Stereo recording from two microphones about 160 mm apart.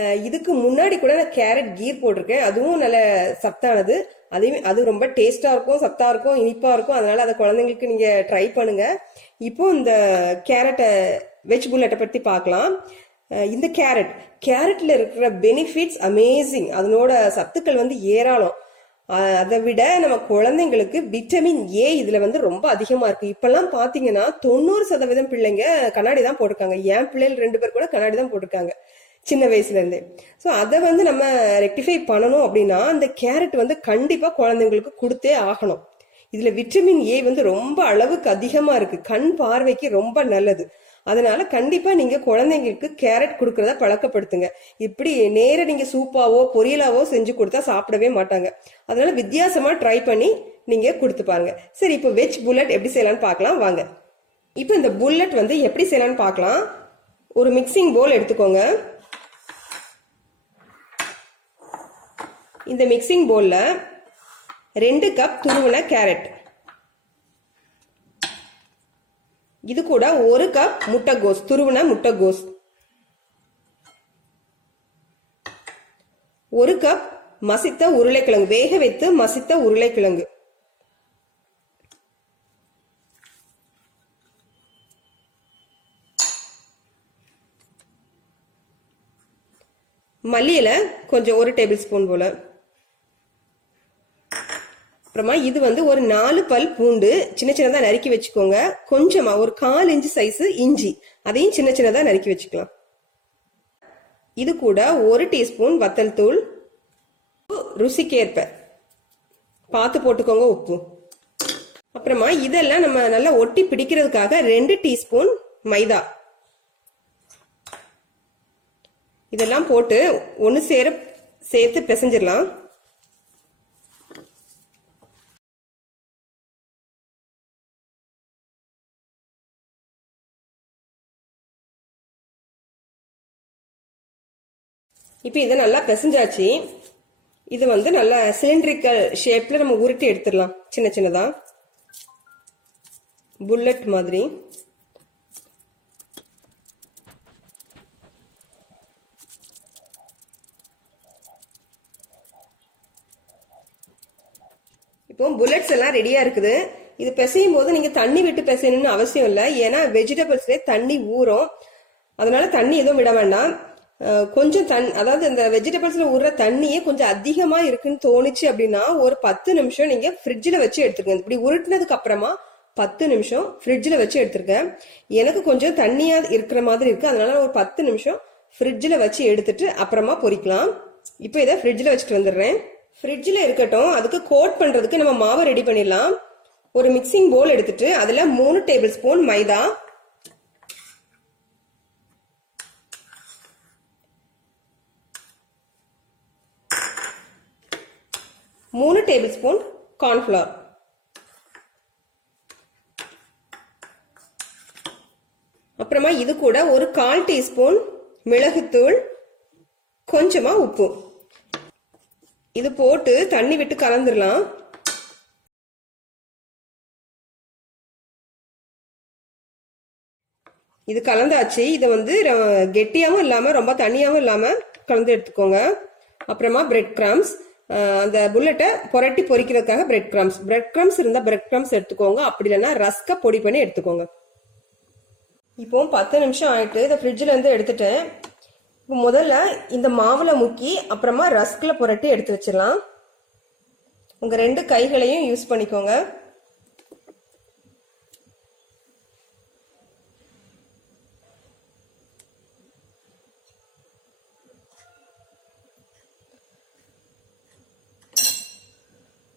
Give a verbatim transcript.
இதுக்கு முன்னாடி கூட நான் கேரட் கீர் போட்டிருக்கேன், அதுவும் நல்ல சத்தானது, அதையும் அது ரொம்ப டேஸ்டா இருக்கும், சத்தா இருக்கும், இனிப்பா இருக்கும். அதனால அதை குழந்தைங்களுக்கு நீங்க ட்ரை பண்ணுங்க. இப்போ இந்த கேரட்டை வெஜ் புல்லட்டை பத்தி பார்க்கலாம். இந்த கேரட் கேரட்ல இருக்கிற பெனிஃபிட்ஸ் அமேசிங், அதனோட சத்துக்கள் வந்து ஏராளம். அதை விட நம்ம குழந்தைங்களுக்கு விட்டமின் ஏ இதுல வந்து ரொம்ப அதிகமா இருக்கு. இப்பெல்லாம் பாத்தீங்கன்னா தொண்ணூறு சதவீதம் பிள்ளைங்க கண்ணாடி தான் போட்டிருக்காங்க. என் பிள்ளைகள் ரெண்டு பேர் கூட கண்ணாடி தான் போட்டிருக்காங்க சின்ன வயசுல இருந்தே. ஸோ அதை வந்து நம்ம ரெக்டிஃபை பண்ணணும் அப்படின்னா அந்த கேரட் வந்து கண்டிப்பா குழந்தைங்களுக்கு கொடுத்தே ஆகணும். இதுல விட்டமின் ஏ வந்து ரொம்ப அளவுக்கு அதிகமா இருக்கு, கண் பார்வைக்கு ரொம்ப நல்லது. அதனால கண்டிப்பா நீங்க குழந்தைங்களுக்கு கேரட் கொடுக்கறத பழக்கப்படுத்துங்க. இப்படி நேர நீங்க சூப்பாவோ பொரியலாவோ செஞ்சு கொடுத்தா சாப்பிடவே மாட்டாங்க. அதனால வித்தியாசமா ட்ரை பண்ணி நீங்க கொடுத்து பாருங்க. சரி, இப்போ வெஜ் புல்லட் எப்படி செய்யலாம்னு பார்க்கலாம் வாங்க. இப்போ இந்த புல்லட் வந்து எப்படி செய்யலாம்னு பார்க்கலாம். ஒரு மிக்சிங் பவுல் எடுத்துக்கோங்க. இந்த மிக்சிங் பவுல்ல ரெண்டு கப் துருவின கேரட், இது கூட ஒரு கப் முட்டைகோஸ், துருவின முட்டைகோஸ், ஒரு கப் மசித்த உருளைக்கிழங்கு, வேக வைத்து மசித்த உருளைக்கிழங்கு, மல்லியில கொஞ்சம் ஒரு டேபிள் ஸ்பூன் போல, அப்புறமா இது வந்து ஒரு நாலு பல் பூண்டு சின்ன சின்னதா நறுக்கி வச்சுக்கோங்க. கொஞ்சமா ஒரு கால் இன்ச்சு சைஸ் இஞ்சி, அதையும் சின்ன சின்னதா நறுக்கி வச்சுக்கலாம். இது கூட ஒரு டீஸ்பூன் வத்தல் தூள், ருசிக்கேற்ப பார்த்து போட்டுக்கோங்க உப்பு. அப்புறமா இதெல்லாம் நம்ம நல்லா ஒட்டி பிடிக்கிறதுக்காக ரெண்டு டீஸ்பூன் மைதா, இதெல்லாம் போட்டு ஒன்னு சேர சேர்த்து பிசைஞ்சிடலாம். இப்ப இதை நல்லா பிசைஞ்சாச்சு. இது வந்து நல்லா சிலிண்ட்ரிக்கல் ஷேப்ல நம்ம உருட்டி எடுத்துடலாம், சின்ன சின்னதா புல்லட் மாதிரி. இப்போ புல்லட்ஸ் எல்லாம் ரெடியா இருக்குது. இது பிசையும் போது நீங்க தண்ணி விட்டு பிசையணும்னு அவசியம் இல்லை, ஏன்னா வெஜிடபிள்ஸ்ல தண்ணி ஊறும். அதனால தண்ணி எதுவும் விட வேண்டாம். கொஞ்சம் தன் அதாவது இந்த வெஜிடபிள்ஸ்ல ஊறுற தண்ணியே கொஞ்சம் அதிகமா இருக்குன்னு தோணுச்சு அப்படின்னா ஒரு பத்து நிமிஷம் நீங்க ஃப்ரிட்ஜில் வச்சு எடுத்துருங்க. இப்படி உருட்டினதுக்கு அப்புறமா பத்து நிமிஷம் ஃப்ரிட்ஜில் வச்சு எடுத்துருக்கேன். எனக்கு கொஞ்சம் தண்ணியா இருக்கிற மாதிரி இருக்கு, அதனால ஒரு பத்து நிமிஷம் ஃப்ரிட்ஜில் வச்சு எடுத்துட்டு அப்புறமா பொரிக்கலாம். இப்போ இதை ஃப்ரிட்ஜில் வச்சுட்டு வந்துடுறேன். ஃப்ரிட்ஜில் இருக்கட்டும். அதுக்கு கோட் பண்றதுக்கு நம்ம மாவை ரெடி பண்ணிடலாம். ஒரு மிக்சிங் பவுல் எடுத்துட்டு அதுல மூணு டேபிள் ஸ்பூன் மைதா, மூணு டேபிள் ஸ்பூன் கார்ன்ஃபிளவர், அப்புறமா இது கூட ஒரு கால் டீஸ்பூன் மிளகுத்தூள், கொஞ்சமா உப்பு, இது போட்டு தண்ணி விட்டு கலந்துடலாம். இது கலந்தாச்சு. இதை வந்து கெட்டியாவும் இல்லாம ரொம்ப தண்ணியாவும் இல்லாம கலந்து எடுத்துக்கோங்க. அப்புறமா பிரெட் கிராம்ஸ், அந்த புல்லட்டை புரட்டி பொரிக்கிறதுக்காக பிரெட் கிராம்ஸ் பிரெட் கிராம்ஸ் இருந்தா பிரெட் கிராம்ஸ் எடுத்துக்கோங்க, அப்படி இல்லைன்னா ரஸ்க பொடி பண்ணி எடுத்துக்கோங்க. இப்போ பத்து நிமிஷம் ஆயிட்டு இதை ஃப்ரிட்ஜில் இருந்து எடுத்துட்டேன். இப்போ முதல்ல இந்த மாவுல முக்கி அப்புறமா ரஸ்க்ல புரட்டி எடுத்து வச்சிடலாம். உங்க ரெண்டு கைகளையும் யூஸ் பண்ணிக்கோங்க.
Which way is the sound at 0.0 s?
50° left (ahead or behind).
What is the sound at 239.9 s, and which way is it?
A woman's voice, 30° left (ahead or behind).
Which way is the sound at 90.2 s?
60° left (ahead or behind).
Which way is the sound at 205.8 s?
50° left (ahead or behind).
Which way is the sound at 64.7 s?
60° left (ahead or behind).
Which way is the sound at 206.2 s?
55° left (ahead or behind).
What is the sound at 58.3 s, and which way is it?
A woman's voice, 45° left (ahead or behind).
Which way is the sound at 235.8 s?
45° left (ahead or behind).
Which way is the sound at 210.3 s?
55° left (ahead or behind).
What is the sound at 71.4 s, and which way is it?
A woman's voice, 65° left (ahead or behind).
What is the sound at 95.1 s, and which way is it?
A woman's voice, 45° left (ahead or behind).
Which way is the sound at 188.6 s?
60° left (ahead or behind).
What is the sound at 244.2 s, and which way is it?
A woman's voice, 45° left (ahead or behind).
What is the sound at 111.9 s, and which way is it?
A woman's voice, 50° left (ahead or behind).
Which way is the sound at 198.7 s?
50° left (ahead or behind).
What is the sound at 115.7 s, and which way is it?
A woman's voice, 65° left (ahead or behind).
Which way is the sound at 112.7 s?
45° left (ahead or behind).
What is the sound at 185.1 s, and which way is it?
A woman's voice, 70° left (ahead or behind).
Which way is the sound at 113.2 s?
60° left (ahead or behind).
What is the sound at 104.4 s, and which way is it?
A woman's voice, 55° left (ahead or behind).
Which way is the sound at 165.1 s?
55° left (ahead or behind).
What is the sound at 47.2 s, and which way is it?
A woman's voice, 65° left (ahead or behind).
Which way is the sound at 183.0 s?
70° left (ahead or behind).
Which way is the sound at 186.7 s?
80° left.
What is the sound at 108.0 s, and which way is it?
A woman's voice, 50° left (ahead or behind).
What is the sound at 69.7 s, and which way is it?
A woman's voice, 65° left (ahead or behind).